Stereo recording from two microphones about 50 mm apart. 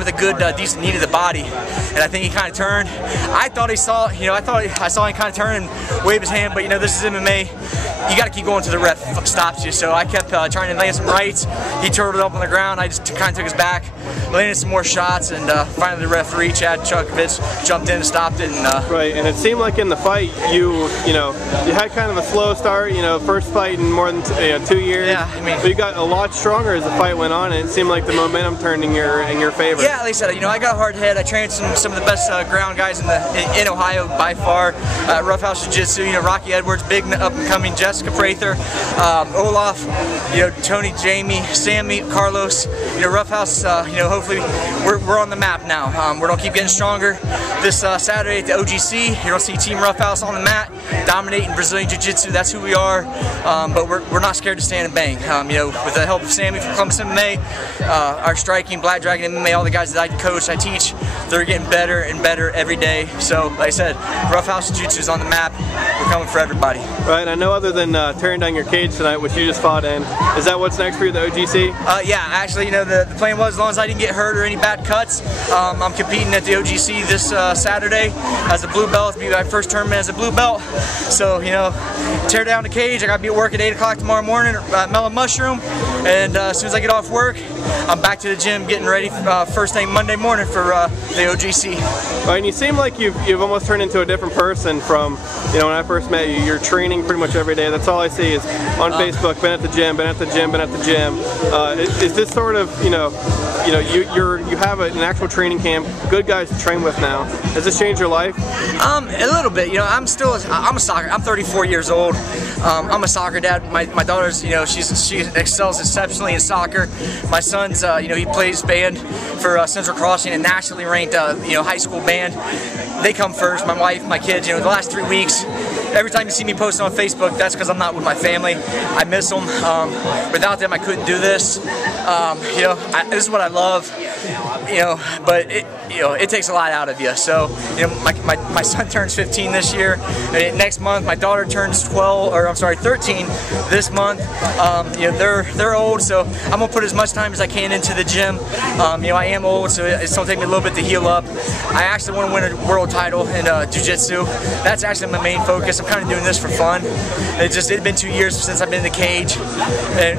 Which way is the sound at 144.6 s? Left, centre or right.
Centre.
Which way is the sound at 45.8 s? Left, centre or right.
Centre.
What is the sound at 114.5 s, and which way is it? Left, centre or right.
Speech, centre.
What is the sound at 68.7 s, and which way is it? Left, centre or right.
Speech, centre.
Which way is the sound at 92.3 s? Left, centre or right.
Centre.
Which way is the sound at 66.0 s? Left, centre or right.
Centre.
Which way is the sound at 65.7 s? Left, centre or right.
Centre.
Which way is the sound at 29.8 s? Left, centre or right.
Centre.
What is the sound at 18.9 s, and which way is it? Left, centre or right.
Speech, centre.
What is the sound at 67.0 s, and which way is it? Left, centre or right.
Speech, left.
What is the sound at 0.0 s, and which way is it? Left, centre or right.
Speech, centre.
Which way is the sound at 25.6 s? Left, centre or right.
Centre.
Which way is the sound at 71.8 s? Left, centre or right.
Centre.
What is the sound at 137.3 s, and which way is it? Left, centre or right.
Speech, centre.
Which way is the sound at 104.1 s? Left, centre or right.
Centre.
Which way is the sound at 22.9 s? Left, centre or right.
Centre.